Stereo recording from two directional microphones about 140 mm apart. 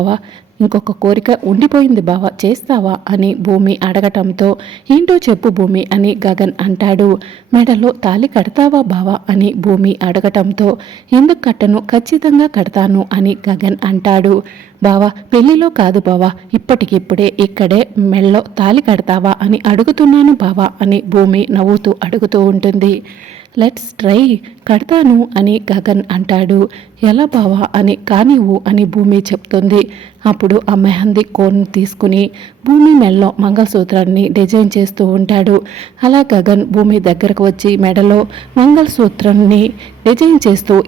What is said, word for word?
బావా, ఇంకొక కోరిక ఉండిపోయింది బావా, చేస్తావా అని భూమి అడగటంతో ఏంటో చెప్పు భూమి అని గగన్ అంటాడు. మెడలో తాళి కడతావా బావా అని భూమి అడగటంతో ఎందుకు కట్టను, ఖచ్చితంగా కడతాను అని గగన్ అంటాడు. బావా, పెళ్లిలో కాదు బావా, ఇప్పటికిప్పుడే ఇక్కడే మెడలో తాళి కడతావా అని అడుగుతున్నాను బావా అని భూమి నవ్వుతూ అడుగుతూ ఉంటుంది. లెట్స్ ట్రై, కడతాను అని గగన్ అంటాడు. ఎలా బావా అని కానివ్వు అని భూమి చెప్తుంది. అప్పుడు ఆ మెహందీ కోన్ తీసుకుని భూమి మెడలో మంగళసూత్రాన్ని డిజైన్ చేస్తూ ఉంటాడు. అలా గగన్ భూమి దగ్గరకు వచ్చి మెడలో మంగళసూత్రాన్ని డిజైన్ చేస్తూ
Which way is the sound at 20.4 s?
40° right (ahead or behind).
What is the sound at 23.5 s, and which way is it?
Speech, 35° right (ahead or behind).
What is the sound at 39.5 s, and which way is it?
Speech, 45° right (ahead or behind).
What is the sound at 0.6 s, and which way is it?
Speech, 30° right (ahead or behind).